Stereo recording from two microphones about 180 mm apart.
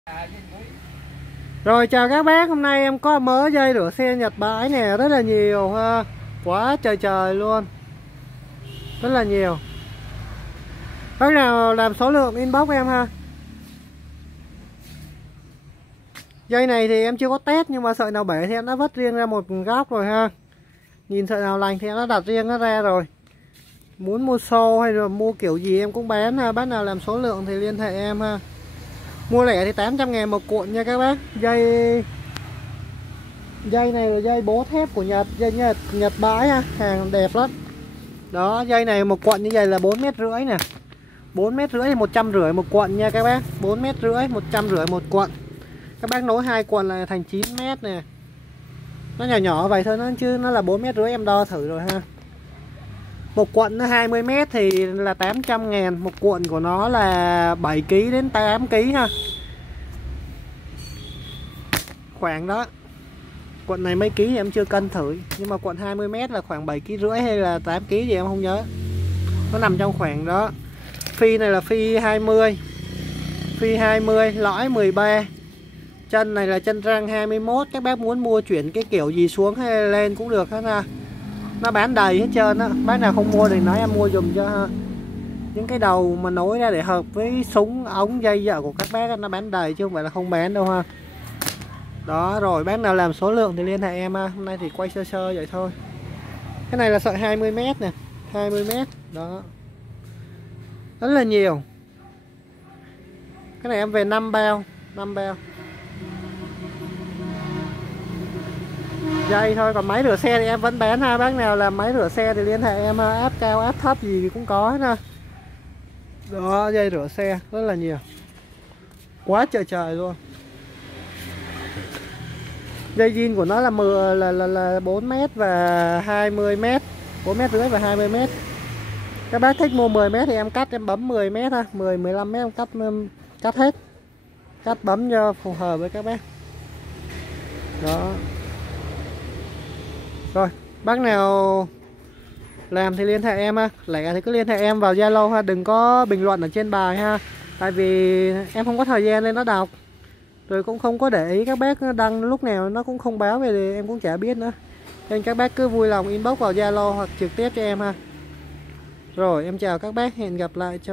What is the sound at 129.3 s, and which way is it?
Speech, 15° left (ahead or behind).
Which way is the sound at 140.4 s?
10° left (ahead or behind).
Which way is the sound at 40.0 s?
10° left (ahead or behind).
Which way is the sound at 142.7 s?
5° left (ahead or behind).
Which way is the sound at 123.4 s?
20° left (ahead or behind).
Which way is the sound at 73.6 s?
Centre (ahead or behind).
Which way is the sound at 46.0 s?
Centre (ahead or behind).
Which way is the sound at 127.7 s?
25° left (ahead or behind).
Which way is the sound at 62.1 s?
Centre (ahead or behind).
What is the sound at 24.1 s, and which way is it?
Speech, 10° left (ahead or behind).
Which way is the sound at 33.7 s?
25° left (ahead or behind).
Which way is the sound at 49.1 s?
Centre (ahead or behind).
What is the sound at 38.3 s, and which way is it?
Speech, 5° right (ahead or behind).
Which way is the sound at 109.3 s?
5° left (ahead or behind).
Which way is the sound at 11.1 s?
10° left (ahead or behind).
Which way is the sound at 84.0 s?
25° left (ahead or behind).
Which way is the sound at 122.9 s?
10° left (ahead or behind).